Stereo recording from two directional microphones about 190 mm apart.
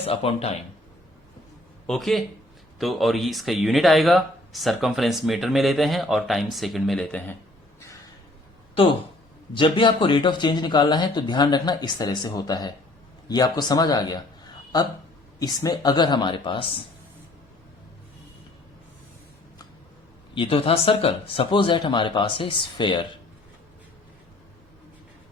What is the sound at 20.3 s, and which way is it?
Speech, 30° left (ahead or behind).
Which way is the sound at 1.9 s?
Centre (ahead or behind).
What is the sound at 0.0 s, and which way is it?
Speech, 30° left (ahead or behind).